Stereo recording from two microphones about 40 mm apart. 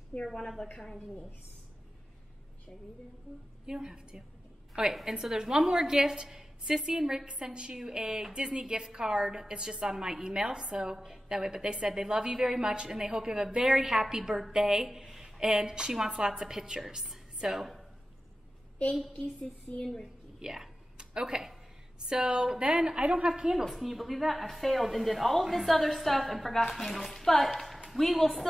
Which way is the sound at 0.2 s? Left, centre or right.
Centre.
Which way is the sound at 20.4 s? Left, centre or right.
Centre.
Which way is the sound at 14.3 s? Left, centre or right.
Centre.